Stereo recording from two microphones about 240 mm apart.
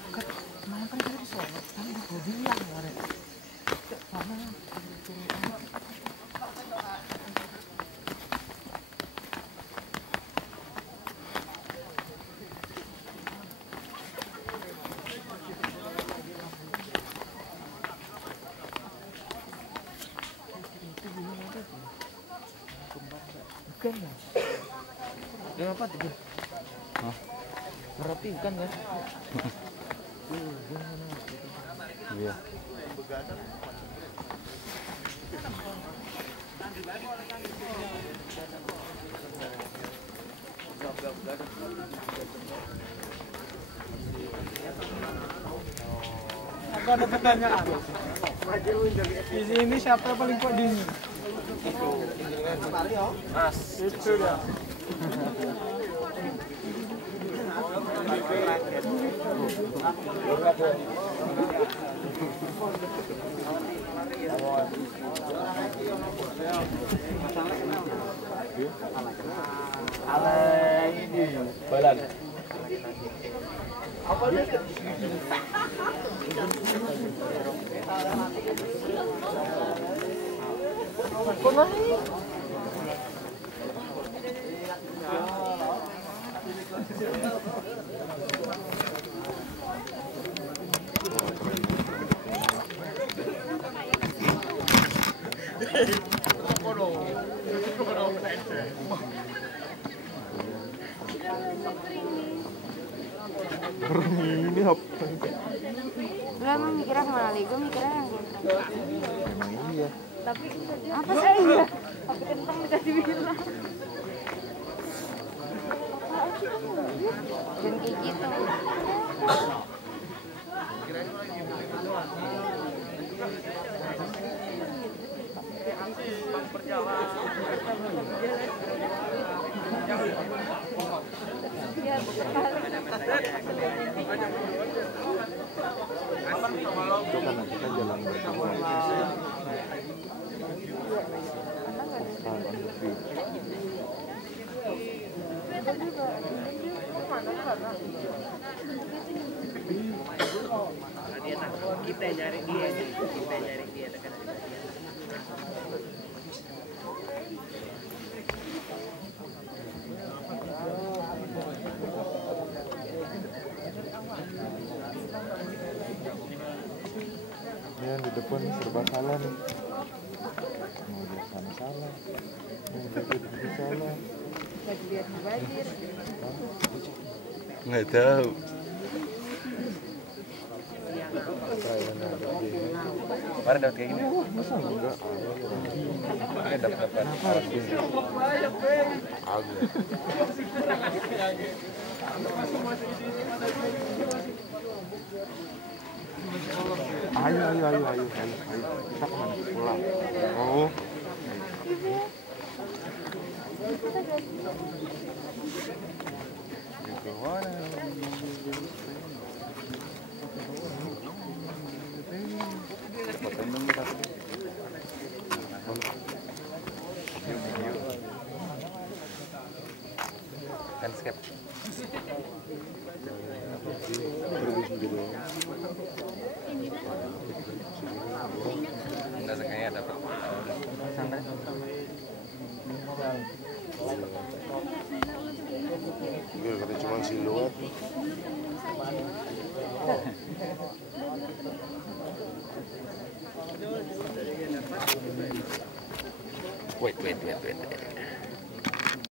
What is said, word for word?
Main pergi dari sana, tapi gue bilang kemarin. Karena bukan ya? Kenapa tuh? Hah? Berapi bukan kan? Iya. Apa ada pertanyaan? Di sini siapa paling kuat dingin? Mas, itu dia. Ala ini balan. Apa dia? Kok naik? Ini apa? Lah emang mikirnya kemana lagi? Gue mikirnya yang emang iya. Tapi apa sih iya? Tapi kentang dikasih bilang. Dan kayak gitu. Itu kan nanti kan jalan bersama. Kita nyari dia, kita nyari dia dekat dia. Yang di depan serba salah nih. Mau di sana salah, mau di sini salah. Lagi lihat banjir. Nggak tahu. Kemarin dapat kayak gini? Masa enggak? Ini dapat-dapat alat gini. Aku. Ayo, ayo, ayo, ayo, ayo, ayo. Kita kemana? Pulang. Oh. Landscape. Enggak sengaja dapat santai. Gue kata cuma siluet. Wait, wait, wait, wait.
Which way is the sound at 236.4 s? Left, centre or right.
Centre.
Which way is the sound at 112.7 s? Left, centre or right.
Centre.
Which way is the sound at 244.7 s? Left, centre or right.
Centre.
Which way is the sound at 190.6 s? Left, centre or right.
Centre.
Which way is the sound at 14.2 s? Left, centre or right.
Centre.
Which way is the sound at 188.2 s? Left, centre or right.
Centre.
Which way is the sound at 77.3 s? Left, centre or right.
Centre.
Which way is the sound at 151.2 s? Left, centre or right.
Centre.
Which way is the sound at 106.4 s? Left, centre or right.
Centre.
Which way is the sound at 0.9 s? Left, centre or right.
Centre.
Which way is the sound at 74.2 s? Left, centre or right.
Centre.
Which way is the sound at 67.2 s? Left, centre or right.
Centre.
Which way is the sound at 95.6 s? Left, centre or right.
Centre.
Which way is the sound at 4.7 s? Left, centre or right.
Centre.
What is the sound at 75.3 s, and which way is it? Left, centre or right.
Chatter, centre.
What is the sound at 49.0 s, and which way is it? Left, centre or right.
Speech, centre.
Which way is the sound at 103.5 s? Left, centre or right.
Centre.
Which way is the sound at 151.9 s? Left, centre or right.
Centre.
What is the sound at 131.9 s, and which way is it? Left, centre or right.
Chatter, centre.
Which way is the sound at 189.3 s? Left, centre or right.
Left.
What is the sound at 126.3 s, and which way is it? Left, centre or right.
Chatter, centre.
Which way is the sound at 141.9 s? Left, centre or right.
Centre.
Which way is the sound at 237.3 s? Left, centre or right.
Left.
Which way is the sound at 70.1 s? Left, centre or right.
Centre.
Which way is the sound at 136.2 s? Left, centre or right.
Centre.